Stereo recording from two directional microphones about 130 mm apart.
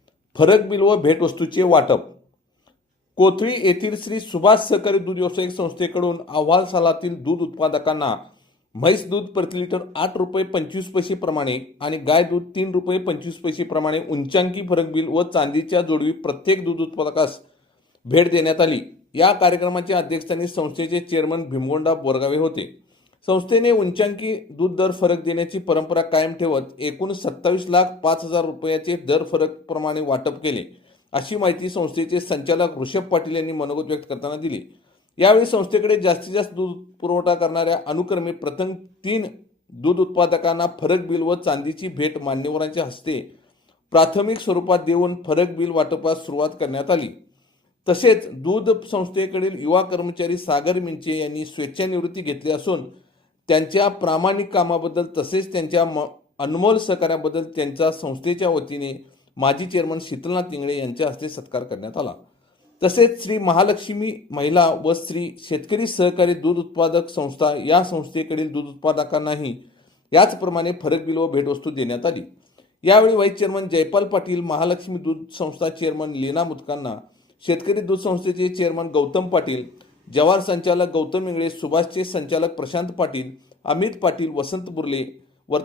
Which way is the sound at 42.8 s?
40° left (ahead or behind).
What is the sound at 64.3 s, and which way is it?
A man's voice, 40° left (ahead or behind).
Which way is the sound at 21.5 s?
35° left (ahead or behind).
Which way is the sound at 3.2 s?
35° left (ahead or behind).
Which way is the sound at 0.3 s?
40° left (ahead or behind).